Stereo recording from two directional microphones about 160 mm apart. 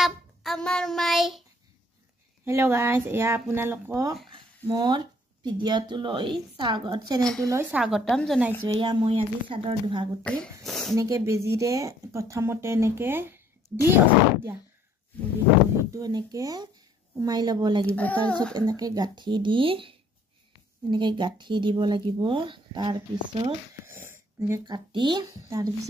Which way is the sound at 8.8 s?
35° right (ahead or behind).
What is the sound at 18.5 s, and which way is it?
Speech, 25° right (ahead or behind).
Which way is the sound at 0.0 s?
Centre (ahead or behind).